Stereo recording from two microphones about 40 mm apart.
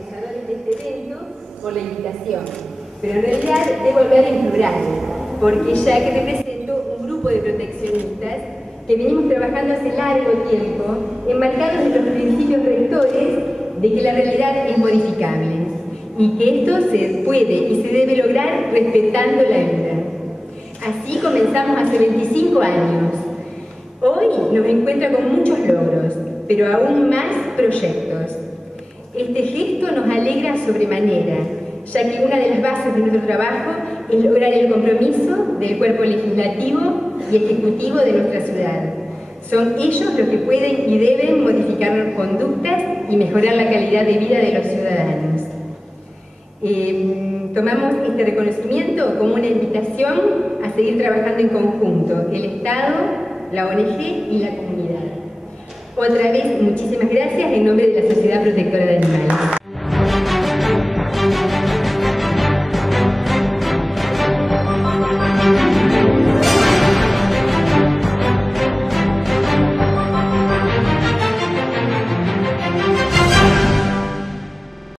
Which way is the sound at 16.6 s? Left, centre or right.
Left.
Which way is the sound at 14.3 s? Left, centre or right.
Centre.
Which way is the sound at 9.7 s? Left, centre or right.
Centre.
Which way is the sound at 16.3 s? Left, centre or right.
Centre.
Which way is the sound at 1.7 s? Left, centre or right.
Centre.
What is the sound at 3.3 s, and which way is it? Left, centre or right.
A woman's voice, right.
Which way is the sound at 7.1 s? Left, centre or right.
Centre.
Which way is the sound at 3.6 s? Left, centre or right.
Centre.